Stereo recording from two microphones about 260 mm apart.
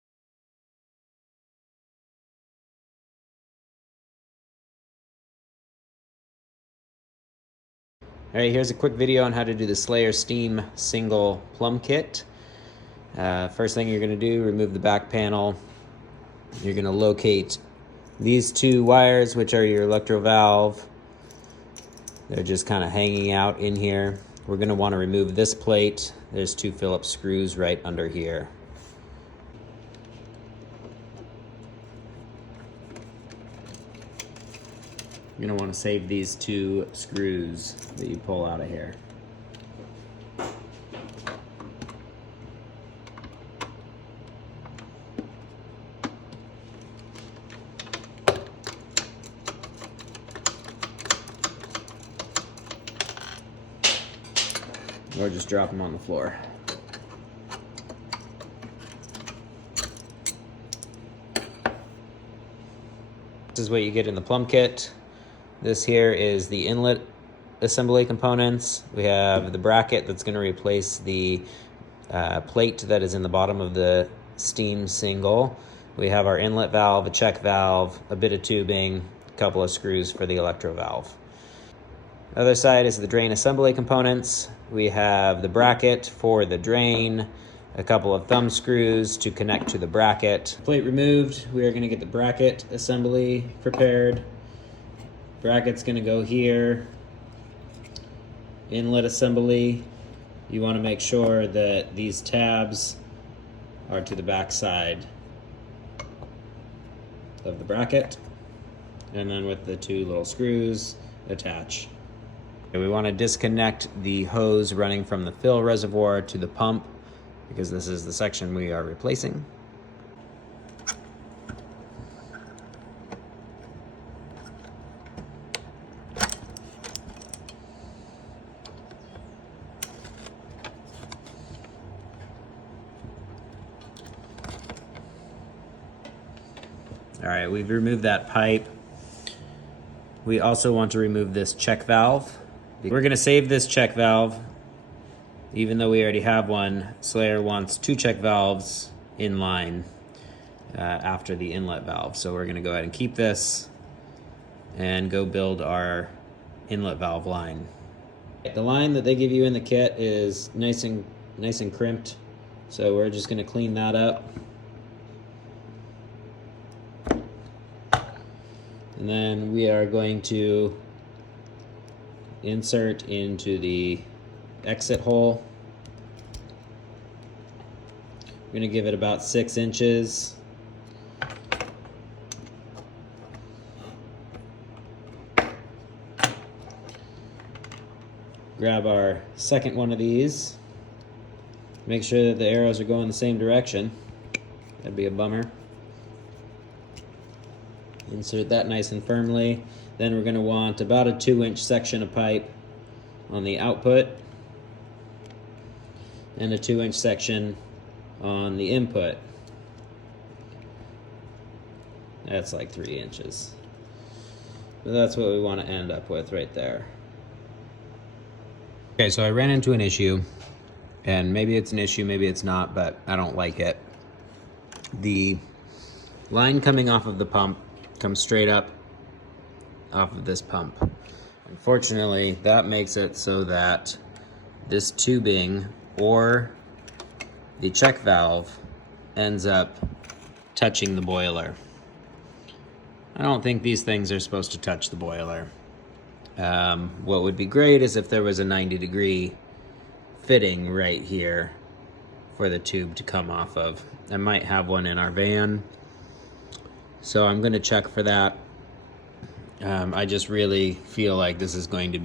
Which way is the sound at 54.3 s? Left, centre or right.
Centre.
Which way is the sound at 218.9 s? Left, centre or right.
Centre.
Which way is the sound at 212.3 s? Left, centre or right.
Centre.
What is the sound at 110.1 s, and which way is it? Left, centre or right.
Speech, right.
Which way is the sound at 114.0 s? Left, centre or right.
Centre.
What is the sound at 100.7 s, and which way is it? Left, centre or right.
Speech, centre.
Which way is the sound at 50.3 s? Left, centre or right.
Centre.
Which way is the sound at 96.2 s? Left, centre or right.
Centre.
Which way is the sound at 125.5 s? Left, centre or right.
Centre.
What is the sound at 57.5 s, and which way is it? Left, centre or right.
Tick-tock, centre.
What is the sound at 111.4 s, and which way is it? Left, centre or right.
Speech, right.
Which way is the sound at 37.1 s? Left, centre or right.
Centre.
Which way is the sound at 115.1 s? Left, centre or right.
Centre.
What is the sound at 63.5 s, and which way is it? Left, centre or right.
Speech, centre.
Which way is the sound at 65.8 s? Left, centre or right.
Centre.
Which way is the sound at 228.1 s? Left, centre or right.
Centre.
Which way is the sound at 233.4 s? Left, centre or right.
Centre.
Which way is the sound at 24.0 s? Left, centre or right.
Centre.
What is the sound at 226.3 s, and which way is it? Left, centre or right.
A man's voice, right.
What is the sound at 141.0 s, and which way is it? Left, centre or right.
Speech, centre.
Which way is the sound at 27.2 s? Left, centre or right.
Centre.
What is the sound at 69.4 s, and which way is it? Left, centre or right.
Speech, centre.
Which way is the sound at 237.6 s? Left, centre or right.
Centre.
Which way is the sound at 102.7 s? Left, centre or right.
Centre.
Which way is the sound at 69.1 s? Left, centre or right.
Centre.